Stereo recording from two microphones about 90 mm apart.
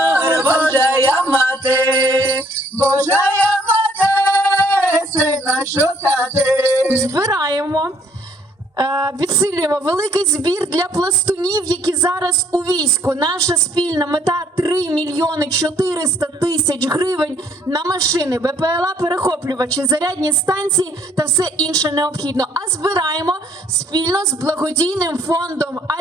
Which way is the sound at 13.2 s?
40° right (ahead or behind).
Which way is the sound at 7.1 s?
45° right (ahead or behind).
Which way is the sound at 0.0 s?
25° right (ahead or behind).